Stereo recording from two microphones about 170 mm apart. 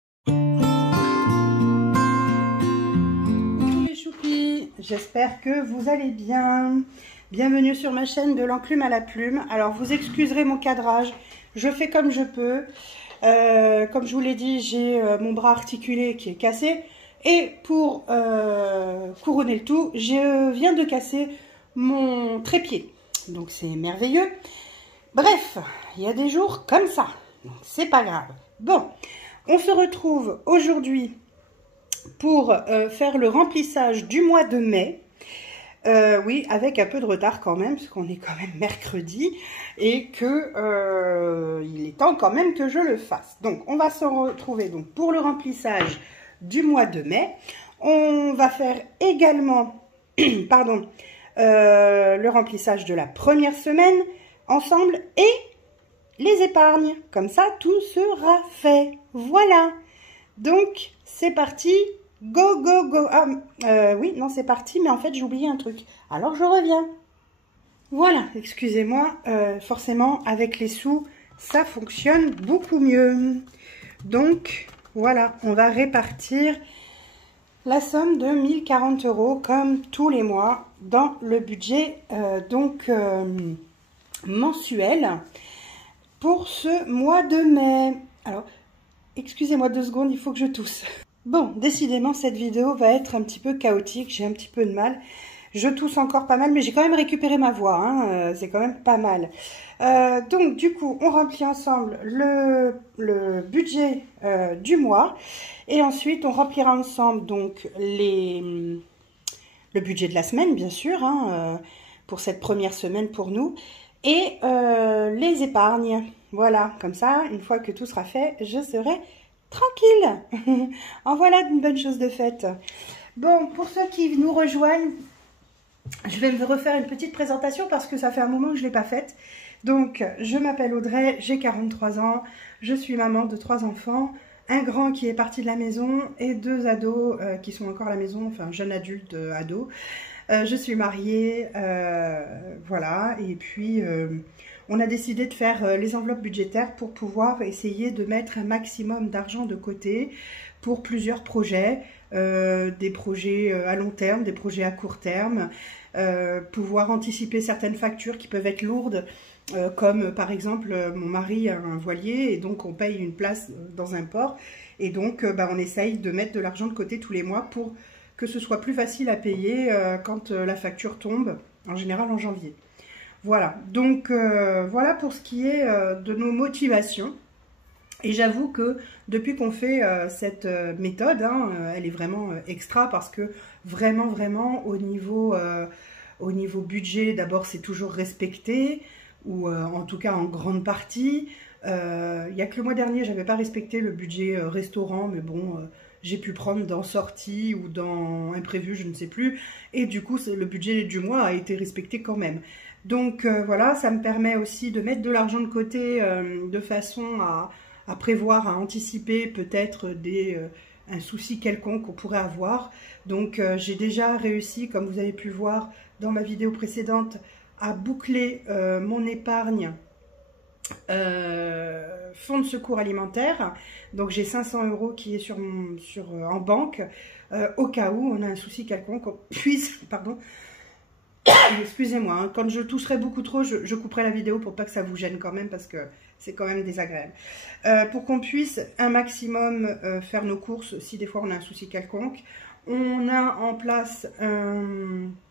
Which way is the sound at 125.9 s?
65° right (ahead or behind).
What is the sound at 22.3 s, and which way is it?
Speech, 30° right (ahead or behind).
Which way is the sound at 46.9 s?
60° right (ahead or behind).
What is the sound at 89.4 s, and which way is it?
Speech, 30° right (ahead or behind).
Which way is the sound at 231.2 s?
40° right (ahead or behind).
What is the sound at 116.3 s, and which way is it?
A woman's voice, 50° right (ahead or behind).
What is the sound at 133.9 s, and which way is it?
Speech, 55° right (ahead or behind).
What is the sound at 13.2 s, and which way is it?
Speech, 45° right (ahead or behind).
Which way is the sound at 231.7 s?
50° right (ahead or behind).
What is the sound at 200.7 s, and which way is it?
Speech, 50° right (ahead or behind).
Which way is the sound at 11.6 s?
40° right (ahead or behind).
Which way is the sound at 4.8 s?
50° right (ahead or behind).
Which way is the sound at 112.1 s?
40° right (ahead or behind).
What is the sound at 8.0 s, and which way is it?
Speech, 25° right (ahead or behind).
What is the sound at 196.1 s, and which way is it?
Speech, 50° right (ahead or behind).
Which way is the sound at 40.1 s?
30° right (ahead or behind).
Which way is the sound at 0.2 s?
Centre (ahead or behind).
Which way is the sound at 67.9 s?
35° right (ahead or behind).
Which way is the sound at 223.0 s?
50° right (ahead or behind).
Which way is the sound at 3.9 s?
30° right (ahead or behind).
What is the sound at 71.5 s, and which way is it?
Speech, 70° right (ahead or behind).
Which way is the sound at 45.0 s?
15° right (ahead or behind).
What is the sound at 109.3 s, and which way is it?
Speech, 50° right (ahead or behind).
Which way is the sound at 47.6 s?
35° right (ahead or behind).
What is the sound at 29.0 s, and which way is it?
Speech, 50° right (ahead or behind).